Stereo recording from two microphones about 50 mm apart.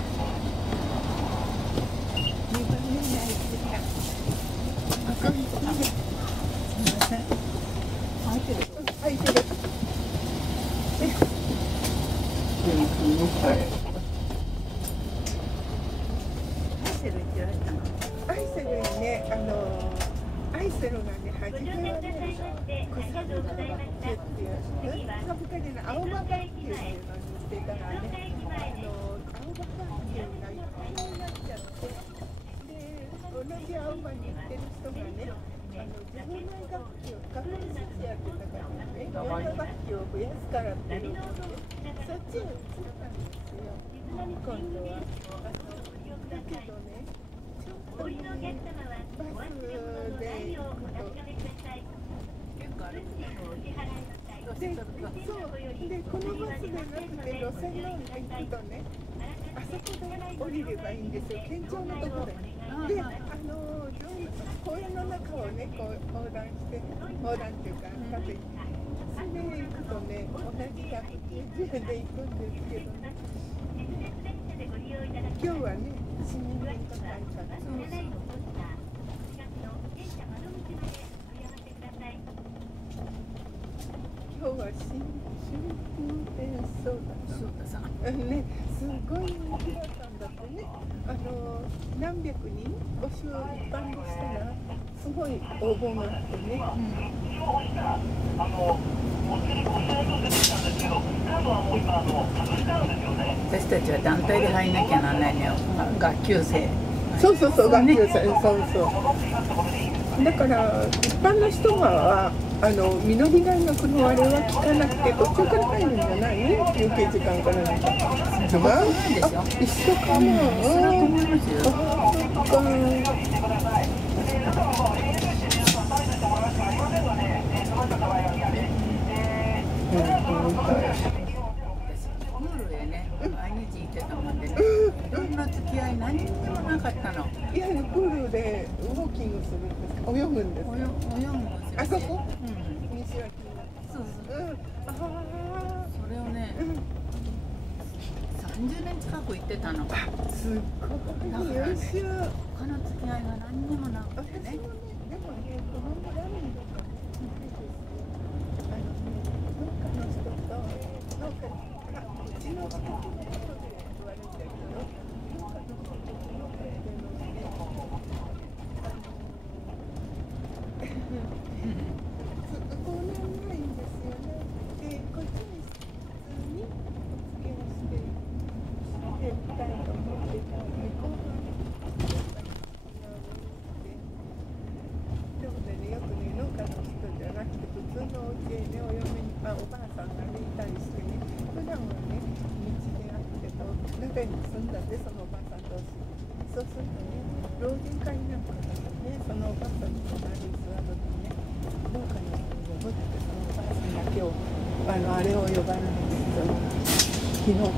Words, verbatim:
応募があってね。あのお釣りごせんえんと出てきたんですけど、カードはもう今あの外してあるんですよね。私たちは団体で入んなきゃならないのよ。学級生。そうそうそう、学級生、そうそう。だから一般の人はあのみのり大学のあれは聞かなくて途中から入るんじゃない？休憩時間からなんか。違う？あ、一緒かな。一緒だと思いますよ。プールへね、毎日行ってたもんでね、いろんな付き合い何にもなかったの。いや、プールでウォーキングするんですか？泳ぐんですか？泳ぐんですよ。あそこ？うん。西脇。そうそう。うん。ああ。それをね、さんじゅうねん近く行ってたの。すっごい優秀。他の付き合いが何にもなくてね。私もね、でもね、このラーメンとか。昨日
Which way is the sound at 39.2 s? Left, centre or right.
Centre.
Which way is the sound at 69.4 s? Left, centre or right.
Centre.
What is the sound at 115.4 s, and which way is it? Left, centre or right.
Speech, centre.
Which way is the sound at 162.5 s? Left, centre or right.
Centre.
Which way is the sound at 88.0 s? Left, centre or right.
Centre.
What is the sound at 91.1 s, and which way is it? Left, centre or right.
Speech, centre.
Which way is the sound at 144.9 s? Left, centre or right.
Centre.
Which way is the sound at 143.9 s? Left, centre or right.
Centre.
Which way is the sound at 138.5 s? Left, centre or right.
Centre.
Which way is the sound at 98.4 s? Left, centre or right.
Centre.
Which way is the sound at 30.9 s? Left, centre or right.
Centre.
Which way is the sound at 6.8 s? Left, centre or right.
Centre.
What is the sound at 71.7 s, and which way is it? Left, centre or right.
Speech, centre.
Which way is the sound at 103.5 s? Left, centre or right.
Centre.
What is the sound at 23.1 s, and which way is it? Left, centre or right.
Vehicle, centre.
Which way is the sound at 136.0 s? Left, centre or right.
Centre.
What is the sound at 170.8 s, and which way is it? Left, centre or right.
Vehicle, centre.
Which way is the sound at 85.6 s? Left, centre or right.
Centre.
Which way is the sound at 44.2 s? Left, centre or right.
Centre.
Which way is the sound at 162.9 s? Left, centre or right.
Centre.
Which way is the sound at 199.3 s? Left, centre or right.
Centre.